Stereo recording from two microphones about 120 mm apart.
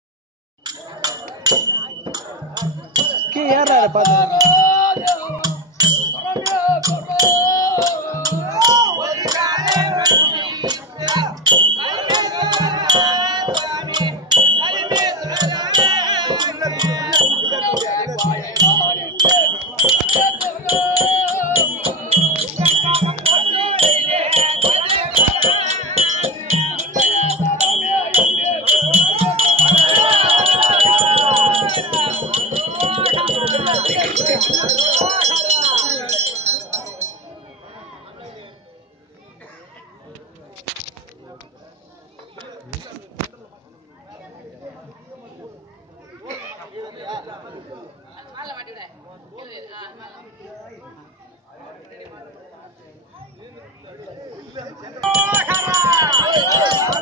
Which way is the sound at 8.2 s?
30° right (ahead or behind).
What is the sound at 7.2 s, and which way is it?
Music, 25° left (ahead or behind).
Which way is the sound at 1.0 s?
35° right (ahead or behind).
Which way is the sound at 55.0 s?
10° right (ahead or behind).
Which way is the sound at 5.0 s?
30° right (ahead or behind).